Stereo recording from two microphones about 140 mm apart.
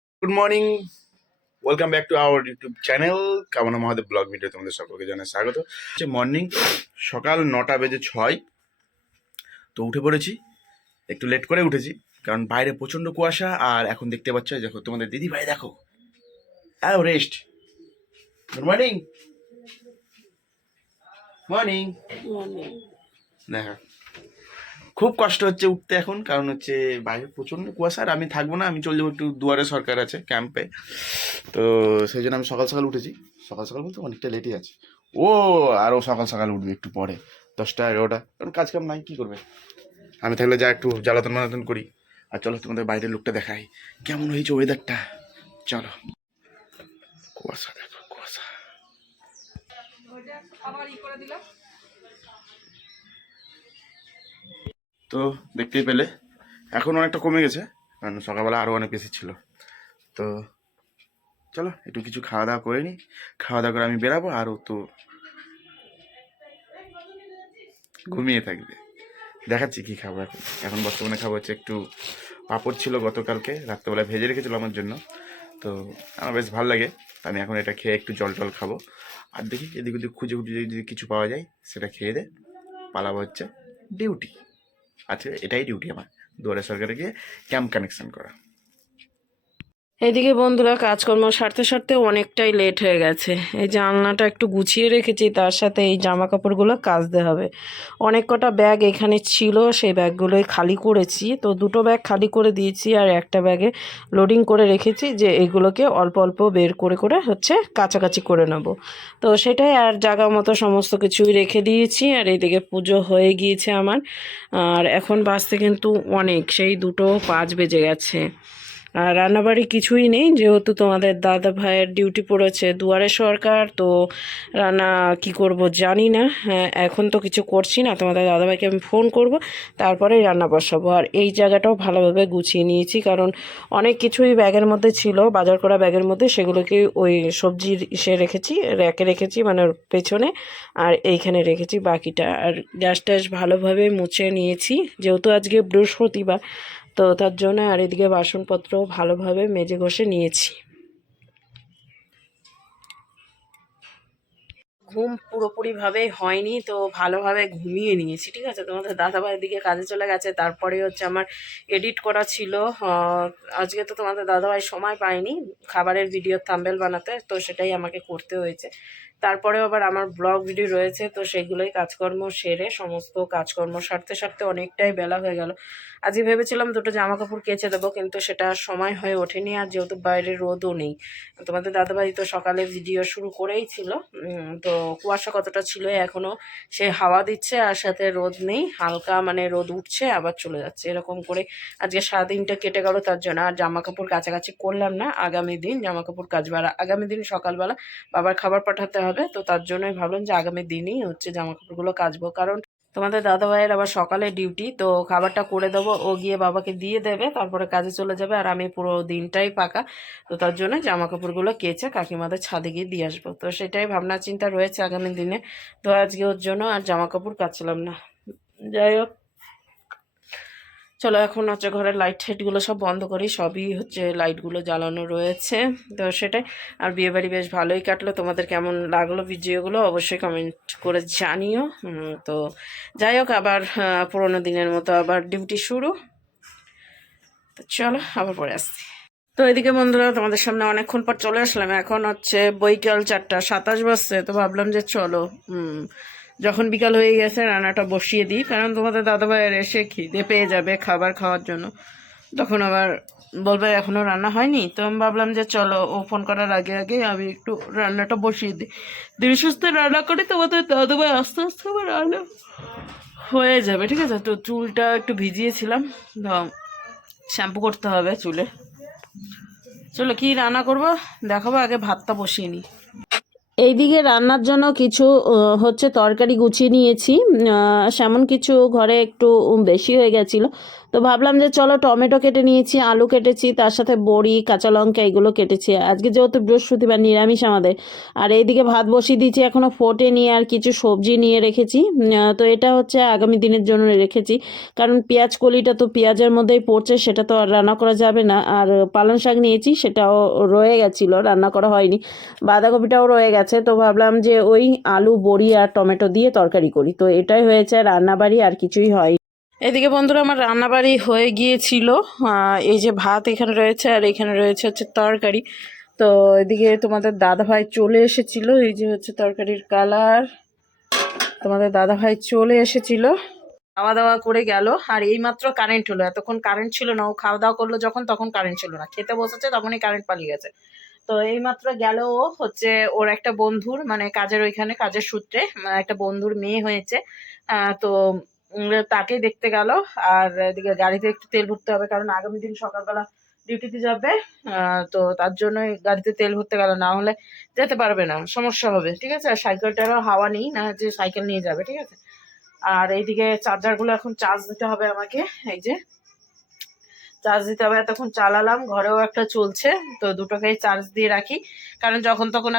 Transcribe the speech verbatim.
Good morning, welcome back to our YouTube channel কামনা Mahadev blog video. তোমাদের সকলকে জানাই স্বাগত। হচ্ছে মর্নিং, সকাল নটা বেজে ছয়। তো উঠে পড়েছি, একটু লেট করে উঠেছি কারণ বাইরে প্রচণ্ড কুয়াশা। আর এখন দেখতে পাচ্ছ, দেখো তোমাদের দিদি ভাই, দেখো হ্যাঁ রেস্ট। গুড মর্নিং মর্নিং দেখো, খুব কষ্ট হচ্ছে উঠতে এখন, কারণ হচ্ছে বাইরে প্রচণ্ড কুয়াশা। আর আমি থাকবো না, আমি চলে যাবো একটু দুয়ারে সরকার আছে ক্যাম্পে। তো সেই জন্য আমি সকাল সকাল উঠেছি। সকাল সকাল বলতে অনেকটা লেটই আছে। ও আরও সকাল সকাল উঠবে একটু পরে, দশটা এগারোটা, কারণ কাজ কাম নাই, কী করবে। আমি থাকলে যা একটু জ্বালাতন মালাতন করি। আর চলো তোমাদের বাইরের লোকটা দেখাই কেমন হয়েছে ওয়েদারটা। চলো, কুয়াশা দেখো, কুয়াশা। তো দেখতেই পেলে এখন অনেকটা কমে গেছে, কারণ সকালবেলা আরও অনেক বেশি ছিল। তো চলো একটু কিছু খাওয়া দাওয়া করে নিই। খাওয়া দাওয়া করে আমি বেরাবো, আরও তো ঘুমিয়ে থাকবে। দেখাচ্ছি কী খাবো এখন। এখন বর্তমানে খাবো হচ্ছে একটু পাঁপড় ছিল গতকালকে রাত্রেবেলা ভেজে রেখেছিল আমার জন্য, তো আমার বেশ ভালো লাগে। আমি এখন এটা খেয়ে একটু জল টল খাবো। আর দেখি এদিক ওদিক খুঁজে খুঁজে যদি কিছু পাওয়া যায় সেটা খেয়ে দে পালাবো হচ্ছে ডিউটি। আচ্ছা, এটাই ডিউটি আমার, দুয়ারে সরকারে গিয়ে ক্যাম্প কানেকশন করা। এদিকে বন্ধুরা কাজকর্ম সারতে সারতে অনেকটাই লেট হয়ে গেছে। এই জানলাটা একটু গুছিয়ে রেখেছি, তার সাথে এই জামা কাপড়গুলো কাচতে হবে। অনেক কটা ব্যাগ এখানে ছিল, সেই ব্যাগগুলোই খালি করেছি। তো দুটো ব্যাগ খালি করে দিয়েছি, আর একটা ব্যাগে লোডিং করে রেখেছি, যে এগুলোকে অল্প অল্প বের করে করে হচ্ছে কাছাকাছি করে নেব। তো সেটাই, আর জায়গা মতো সমস্ত কিছুই রেখে দিয়েছি। আর এইদিকে পুজো হয়ে গিয়েছে আমার। আর এখন বাজতে কিন্তু অনেক, সেই দুটো পাঁচ বেজে গেছে। আর রান্নাবাড়ি কিছুই নেই, যেহেতু তোমাদের দাদা ভাইয়ের ডিউটি পড়েছে দুয়ারে সরকার। তো রান্না কি করব জানি না, হ্যাঁ এখন তো কিছু করছি না। তোমাদের দাদাভাইকে আমি ফোন করব, তারপরেই রান্না বসাবো। আর এই জায়গাটাও ভালোভাবে গুছিয়ে নিয়েছি, কারণ অনেক কিছুই ব্যাগের মধ্যে ছিল, বাজার করা ব্যাগের মধ্যে, সেগুলোকে ওই সবজির ইসে রেখেছি, র্যাকে রেখেছি, মানে পেছনে, আর এইখানে রেখেছি বাকিটা। আর গ্যাস ট্যাস ভালোভাবে মুছে নিয়েছি, যেহেতু আজকে বৃহস্পতিবার, তো তার জন্য। আর এদিকে বাসনপত্র ভালোভাবে মেজে ঘষে নিয়েছি। ঘুম পুরোপুরিভাবে হয়নি, তো ভালোভাবে ঘুমিয়ে নিয়েছি, ঠিক আছে। তোমাদের দাদাভাইয়ের দিকে কাজে চলে গেছে, তারপরে হচ্ছে আমার এডিট করা ছিল। আজকে তো তোমাদের দাদাভাই সময় পায়নি খাবারের ভিডিও থাম্বনেল বানাতে, তো সেটাই আমাকে করতে হয়েছে। তারপরেও আবার আমার ব্লগ ভিডিও রয়েছে, তো সেগুলোই কাজকর্ম সেরে সমস্ত কাজকর্ম সারতে সারতে অনেকটাই বেলা হয়ে গেল। আজকে ভেবেছিলাম দুটো জামা কাপড় কেচে দেবো, কিন্তু সেটা সময় হয়ে ওঠেনি। আর যেহেতু বাইরে রোদও নেই, তোমাদের দাদাভাই তো সকালে ভিডিও শুরু করেই ছিল, তো কুয়াশা কতটা ছিল এখনও সে হাওয়া দিচ্ছে আর সাথে রোদ নেই, হালকা মানে রোদ উঠছে আবার চলে যাচ্ছে, এরকম করে আজকে সারাদিনটা কেটে গেল। তার জন্য আর জামা কাপড় কাচাকাচি করলাম না, আগামী দিন জামা কাপড় কাচবো। আর আগামী দিন সকালবেলা বাবার খাবার পাঠাতে হবে, তো তার জন্যই ভাবলাম যে আগামী দিনই হচ্ছে জামা কাপড়গুলো কাচবো। কারণ তোমাদের দাদাভাইয়ের আবার সকালে ডিউটি, তো খাবারটা করে দেবো, ও গিয়ে বাবাকে দিয়ে দেবে, তারপরে কাজে চলে যাবে, আর আমি পুরো দিনটাই পাকা। তো তার জন্য জামা কাপড়গুলো কেচে কাকিমাদের ছাদে গিয়ে দিয়ে আসবো। তো সেটাই ভাবনা চিন্তা রয়েছে আগামী দিনে। তো আজকে ওর জন্য আর জামা কাপড় কাচলাম না। যাই হোক, চলো এখন হচ্ছে ঘরের লাইট টাইটগুলো সব বন্ধ করি, সবই হচ্ছে লাইটগুলো জ্বালানো রয়েছে। তো সেটাই, আর বিয়েবাড়ি বেশ ভালোই কাটলো। তোমাদের কেমন লাগলো ভিডিওগুলো অবশ্যই কমেন্ট করে জানিও। তো যাই হোক, আবার পুরোনো দিনের মতো আবার ডিউটি শুরু। তো চলো আবার পরে আসছি। তো এদিকে বন্ধুরা তোমাদের সামনে অনেকক্ষণ পর চলে আসলাম। এখন হচ্ছে বৈকাল চারটা সাতাশ বাজছে, তো ভাবলাম যে চলো হুম যখন বিকাল হয়ে গেছে রান্নাটা বসিয়ে দিই, কারণ তোমাদের দাদাভাইয়ের এসে খিদে পেয়ে যাবে খাবার খাওয়ার জন্য, তখন আবার বলবে এখনও রান্না হয়নি। তো আমি ভাবলাম যে চলো ও ফোন করার আগে আগে আমি একটু রান্নাটা বসিয়ে দিই, ধীরে সুস্থে রান্না করি, তোমাদের দাদাভাই আস্তে আস্তে আবার রান্না হয়ে যাবে, ঠিক আছে। তো চুলটা একটু ভিজিয়েছিলাম, তো শ্যাম্পু করতে হবে চুলে। চলো কি রান্না করবো দেখাবো, আগে ভাতটা বসিয়ে নিই। এইদিকে রান্নার জন্য কিছু হচ্ছে তরকারি গুছিয়ে নিয়েছি, সেমন কিছু ঘরে একটু বেশি হয়ে গেছিলো, তো ভাবলাম যে চলো টমেটো কেটে নিয়েছি, আলু কেটেছি, তার সাথে বড়ি কাঁচা লঙ্কা এগুলো কেটেছি। আজকে যেহেতু বৃহস্পতিবার নিরামিষ আমাদের। আর এইদিকে ভাত বসিয়ে দিয়েছি, এখনও ফোটে নিয়ে আর কিছু সবজি নিয়ে রেখেছি। তো এটা হচ্ছে আগামী দিনের জন্য রেখেছি, কারণ পেঁয়াজ কলিটা তো পেঁয়াজের মধ্যেই পড়ছে, সেটা তো আর রান্না করা যাবে না। আর পালং শাক নিয়েছি, সেটাও রয়ে গেছিলো, রান্না করা হয়নি। বাঁধাকপিটাও রয়ে গেছে, তো ভাবলাম যে ওই আলু বড়ি আর টমেটো দিয়ে তরকারি করি। তো এটাই হয়েছে রান্নাবাড়ি, আর কিছুই হয়। এদিকে বন্ধুরা আমার রান্নাবাড়ি হয়ে গিয়েছিল, এই যে ভাত এখানে রয়েছে আর এখানে রয়েছে হচ্ছে তরকারি। তো এদিকে তোমাদের দাদাভাই চলে এসেছিল, এই যে হচ্ছে তরকারির কালার, তোমাদের দাদাভাই চলে এসেছিল, খাওয়া দাওয়া করে গেল। আর এই মাত্র কারেন্ট হলো, এতক্ষণ কারেন্ট ছিল না, ও খাওয়া দাওয়া করলো যখন তখন কারেন্ট ছিল না, খেতে বসেছে তখনই কারেন্ট পালিয়ে গেছে। তো এই মাত্র গেল, ও হচ্ছে ওর একটা বন্ধুর মানে কাজের ওইখানে কাজের সূত্রে একটা বন্ধুর মেয়ে হয়েছে, তো তাকেই দেখতে গেল। আর এদিকে গাড়িতে একটু তেল ভরতে হবে, কারণ আগামী দিন সকালবেলা ডিউটিতে যাবে, তো তার জন্যই গাড়িতে তেল ভরতে গেল, না হলে যেতে পারবে না, সমস্যা হবে, ঠিক আছে। আর সাইকেলটারও হাওয়া নেই, না যে সাইকেল নিয়ে যাবে, ঠিক আছে। আর এইদিকে চার্জারগুলো এখন চার্জ দিতে হবে আমাকে, এই যে চার্জ দিতে হবে, এতক্ষণ চালালাম, ঘরেও একটা চলছে, তো দুটোকেই চার্জ দিয়ে রাখি, কারণ যখন তখন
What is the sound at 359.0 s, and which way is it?
Speech, 10° right (ahead or behind).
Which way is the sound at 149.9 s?
Centre (ahead or behind).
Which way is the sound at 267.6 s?
15° right (ahead or behind).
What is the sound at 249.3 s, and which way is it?
Speech, 15° right (ahead or behind).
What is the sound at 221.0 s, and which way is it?
Speech, centre (ahead or behind).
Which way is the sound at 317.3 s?
15° left (ahead or behind).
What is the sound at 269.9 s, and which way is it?
Speech, 10° right (ahead or behind).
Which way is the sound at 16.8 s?
10° left (ahead or behind).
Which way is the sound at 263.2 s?
10° right (ahead or behind).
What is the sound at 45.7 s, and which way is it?
Speech, 5° right (ahead or behind).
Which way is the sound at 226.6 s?
10° right (ahead or behind).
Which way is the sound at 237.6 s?
5° right (ahead or behind).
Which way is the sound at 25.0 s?
5° left (ahead or behind).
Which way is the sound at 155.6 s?
5° right (ahead or behind).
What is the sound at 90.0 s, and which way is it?
Speech, centre (ahead or behind).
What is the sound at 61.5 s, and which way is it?
Speech, 15° right (ahead or behind).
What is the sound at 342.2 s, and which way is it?
Speech, centre (ahead or behind).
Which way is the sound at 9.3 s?
5° right (ahead or behind).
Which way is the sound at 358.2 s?
15° left (ahead or behind).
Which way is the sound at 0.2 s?
Centre (ahead or behind).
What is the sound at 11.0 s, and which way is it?
Speech, 5° right (ahead or behind).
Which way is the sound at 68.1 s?
15° right (ahead or behind).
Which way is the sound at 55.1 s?
Centre (ahead or behind).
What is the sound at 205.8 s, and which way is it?
Speech, 15° left (ahead or behind).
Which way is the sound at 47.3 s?
10° left (ahead or behind).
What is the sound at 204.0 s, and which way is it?
Speech, 10° right (ahead or behind).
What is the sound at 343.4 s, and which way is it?
Speech, 10° right (ahead or behind).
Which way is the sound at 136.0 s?
10° right (ahead or behind).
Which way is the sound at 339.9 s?
15° right (ahead or behind).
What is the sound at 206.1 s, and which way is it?
Speech, 10° right (ahead or behind).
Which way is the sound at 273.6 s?
30° left (ahead or behind).